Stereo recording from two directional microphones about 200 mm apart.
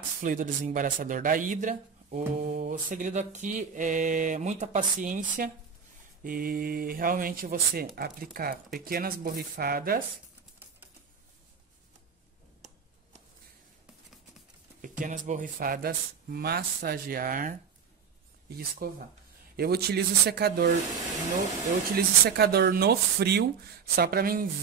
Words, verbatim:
Fluido desembaraçador da Hydra. O segredo aqui é muita paciência e realmente você aplicar pequenas borrifadas. Pequenas borrifadas, massagear e escovar. Eu utilizo o secador no, eu utilizo o secador no frio, só para mim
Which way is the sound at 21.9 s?
55° right (ahead or behind).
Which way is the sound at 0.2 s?
40° right (ahead or behind).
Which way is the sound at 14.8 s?
40° right (ahead or behind).